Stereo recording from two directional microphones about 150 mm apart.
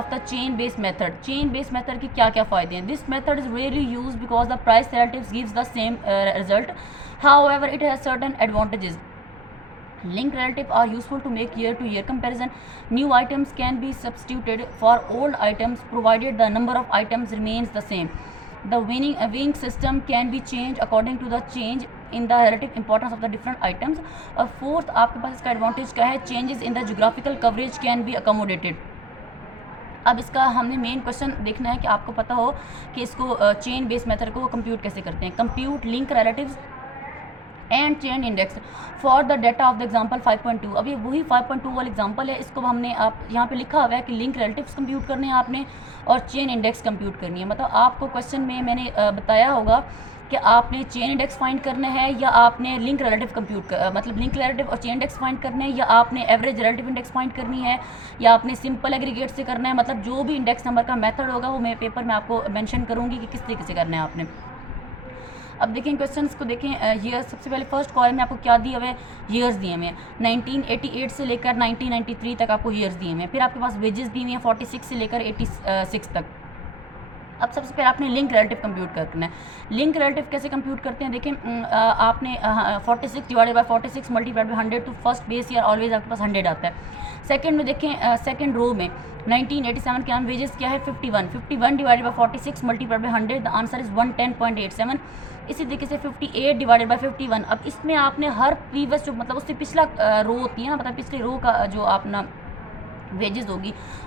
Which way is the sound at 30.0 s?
35° right (ahead or behind).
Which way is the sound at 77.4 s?
35° right (ahead or behind).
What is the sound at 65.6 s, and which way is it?
A woman's voice, 40° right (ahead or behind).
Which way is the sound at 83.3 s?
35° right (ahead or behind).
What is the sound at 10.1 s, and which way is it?
A woman's voice, 30° right (ahead or behind).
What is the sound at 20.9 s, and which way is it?
A woman's voice, 35° right (ahead or behind).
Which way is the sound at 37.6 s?
35° right (ahead or behind).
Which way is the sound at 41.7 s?
35° right (ahead or behind).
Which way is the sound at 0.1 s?
35° right (ahead or behind).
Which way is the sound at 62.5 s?
35° right (ahead or behind).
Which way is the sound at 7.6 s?
35° right (ahead or behind).